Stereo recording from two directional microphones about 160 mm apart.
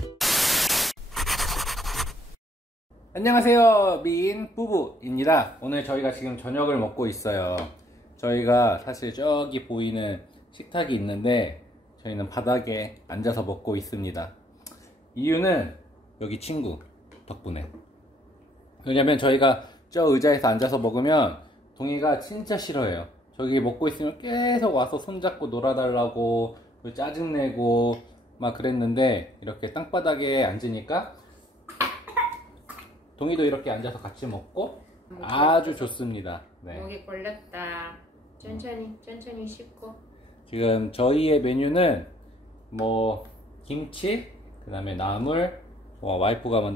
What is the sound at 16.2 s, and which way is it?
Speech, 40° left (ahead or behind).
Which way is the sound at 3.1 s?
15° left (ahead or behind).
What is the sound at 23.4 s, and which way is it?
Speech, 30° left (ahead or behind).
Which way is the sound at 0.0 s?
Centre (ahead or behind).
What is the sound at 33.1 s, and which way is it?
A man's voice, 30° left (ahead or behind).